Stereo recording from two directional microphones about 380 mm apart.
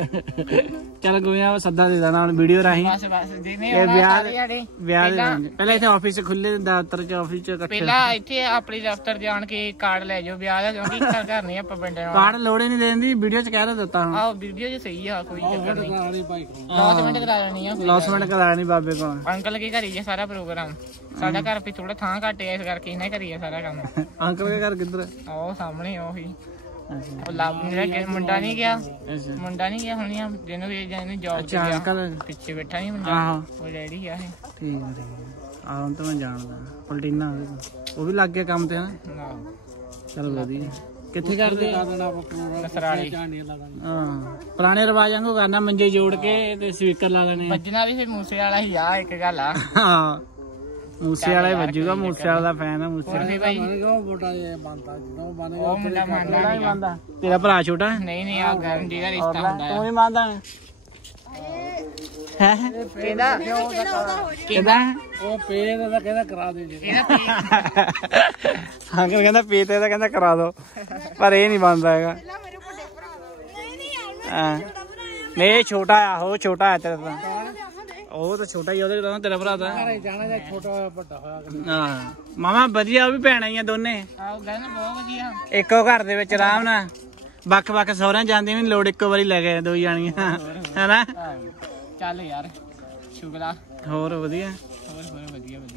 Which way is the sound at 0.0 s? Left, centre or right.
Right.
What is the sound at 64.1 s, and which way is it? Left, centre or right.
A man's voice, left.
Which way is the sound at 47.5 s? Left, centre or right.
Centre.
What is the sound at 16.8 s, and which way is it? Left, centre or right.
Speech, centre.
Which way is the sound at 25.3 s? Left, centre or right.
Centre.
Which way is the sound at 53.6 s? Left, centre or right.
Right.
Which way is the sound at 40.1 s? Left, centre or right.
Centre.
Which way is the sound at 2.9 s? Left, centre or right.
Centre.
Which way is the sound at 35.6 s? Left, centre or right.
Centre.